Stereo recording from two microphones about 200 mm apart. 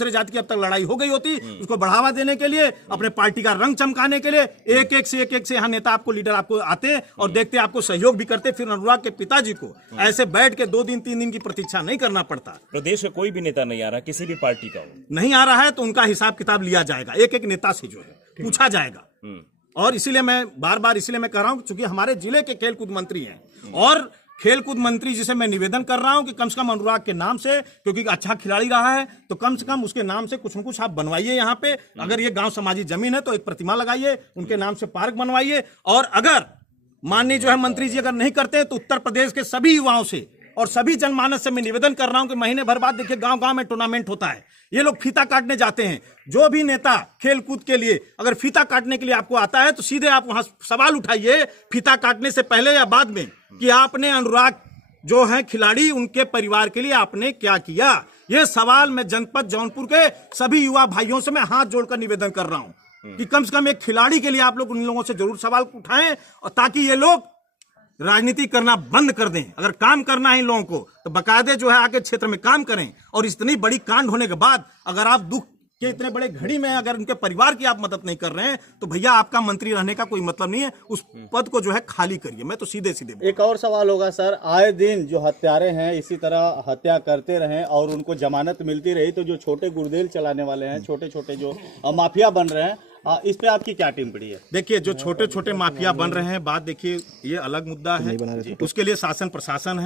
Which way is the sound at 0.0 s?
20° left (ahead or behind).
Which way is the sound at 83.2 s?
55° right (ahead or behind).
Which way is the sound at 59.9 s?
15° left (ahead or behind).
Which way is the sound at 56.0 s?
10° left (ahead or behind).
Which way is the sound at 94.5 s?
5° left (ahead or behind).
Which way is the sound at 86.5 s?
35° right (ahead or behind).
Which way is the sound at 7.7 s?
15° left (ahead or behind).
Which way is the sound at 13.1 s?
60° right (ahead or behind).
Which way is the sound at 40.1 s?
10° left (ahead or behind).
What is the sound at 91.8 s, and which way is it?
Speech, 45° right (ahead or behind).